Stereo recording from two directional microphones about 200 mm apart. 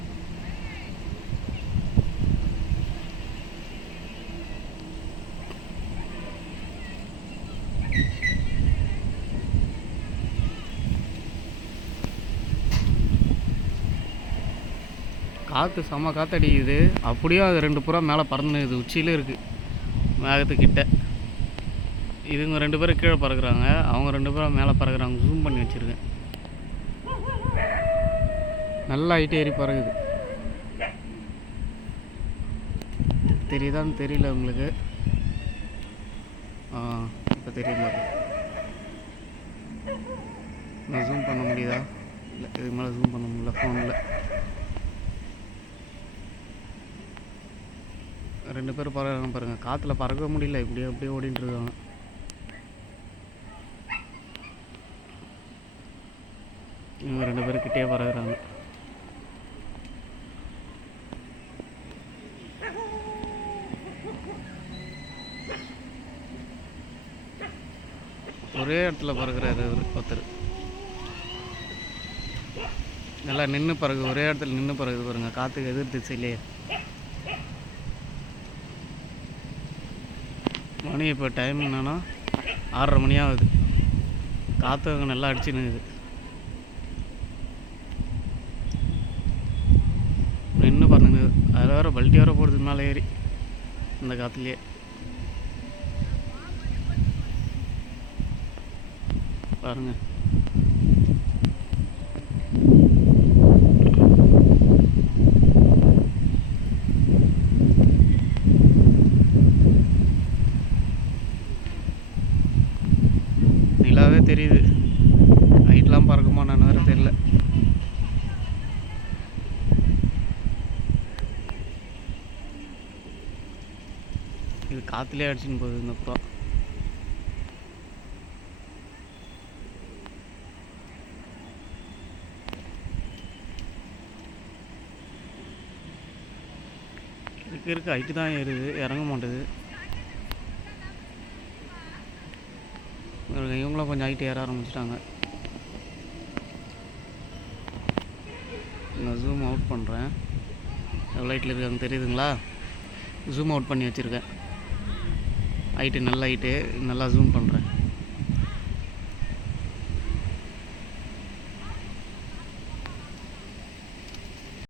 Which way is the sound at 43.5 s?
50° right (ahead or behind).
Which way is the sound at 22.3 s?
Centre (ahead or behind).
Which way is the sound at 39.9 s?
55° right (ahead or behind).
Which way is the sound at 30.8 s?
45° left (ahead or behind).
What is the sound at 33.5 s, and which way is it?
Speech, centre (ahead or behind).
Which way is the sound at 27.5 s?
50° right (ahead or behind).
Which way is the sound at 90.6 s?
5° right (ahead or behind).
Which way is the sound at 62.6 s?
60° left (ahead or behind).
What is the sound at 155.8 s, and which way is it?
Speech, centre (ahead or behind).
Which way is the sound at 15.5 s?
Centre (ahead or behind).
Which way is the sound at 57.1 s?
40° right (ahead or behind).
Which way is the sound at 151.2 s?
Centre (ahead or behind).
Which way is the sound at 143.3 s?
Centre (ahead or behind).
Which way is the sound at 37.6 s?
50° right (ahead or behind).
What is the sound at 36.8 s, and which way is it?
Speech, centre (ahead or behind).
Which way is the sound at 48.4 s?
Centre (ahead or behind).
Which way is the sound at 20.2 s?
5° right (ahead or behind).